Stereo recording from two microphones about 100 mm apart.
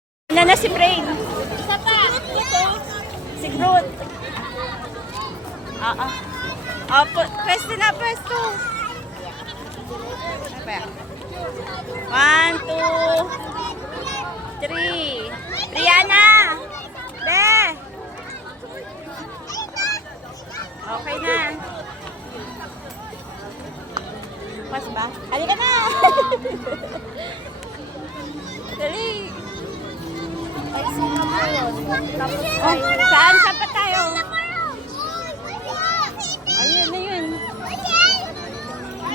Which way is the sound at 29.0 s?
45° left (ahead or behind).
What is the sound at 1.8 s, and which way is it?
Vehicle, 60° left (ahead or behind).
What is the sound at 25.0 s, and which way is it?
Speech, 45° right (ahead or behind).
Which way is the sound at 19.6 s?
35° left (ahead or behind).